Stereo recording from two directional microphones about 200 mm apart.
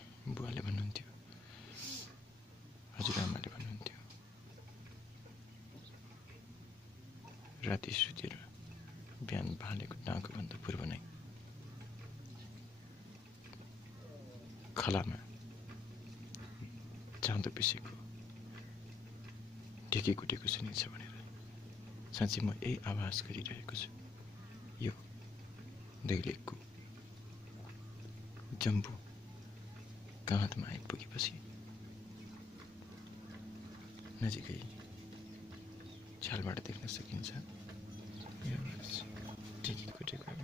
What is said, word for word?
बुवाले भन्नुहुन्थ्यो, हजुरआमाले भन्नुहुन्थ्यो राति सुतेर बिहान भालेको टाँकोभन्दा पूर्व नै खलामा चाँदो पिसेको ढेकी कुटेको सुनिन्छ भनेर साँच्चै म यही आभास गरिरहेको छु। यो दैलेखको जम्बू काँधमा आइपुगेपछि नजिकै छालबाट देख्न सकिन्छ ढेकी कुटेको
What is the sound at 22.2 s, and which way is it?
Speech, 10° left (ahead or behind).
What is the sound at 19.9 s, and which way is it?
Speech, 15° left (ahead or behind).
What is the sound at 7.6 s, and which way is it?
Speech, 5° left (ahead or behind).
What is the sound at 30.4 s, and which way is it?
Speech, 10° left (ahead or behind).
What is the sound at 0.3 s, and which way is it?
Speech, 10° left (ahead or behind).